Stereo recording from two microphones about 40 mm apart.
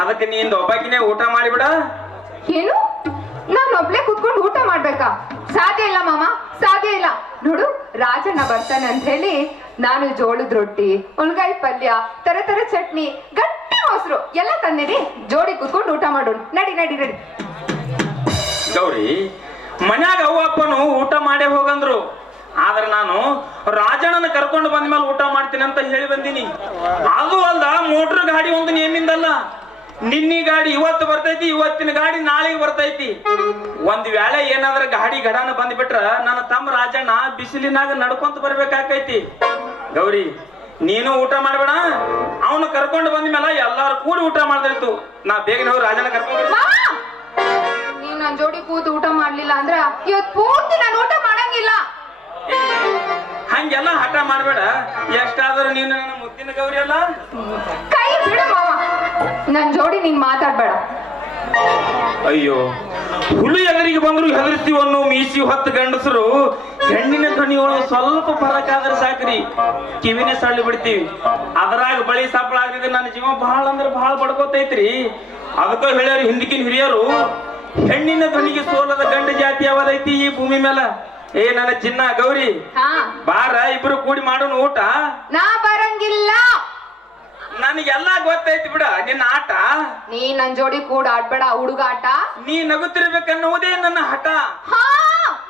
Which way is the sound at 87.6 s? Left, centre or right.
Centre.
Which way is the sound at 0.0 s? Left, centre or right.
Centre.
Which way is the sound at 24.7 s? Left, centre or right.
Centre.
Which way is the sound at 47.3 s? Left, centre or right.
Centre.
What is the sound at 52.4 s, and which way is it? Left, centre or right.
A man's voice, centre.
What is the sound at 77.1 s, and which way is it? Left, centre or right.
A man's voice, centre.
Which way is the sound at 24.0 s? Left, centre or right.
Centre.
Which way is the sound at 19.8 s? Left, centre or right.
Centre.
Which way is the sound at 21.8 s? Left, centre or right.
Centre.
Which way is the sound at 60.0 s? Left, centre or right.
Centre.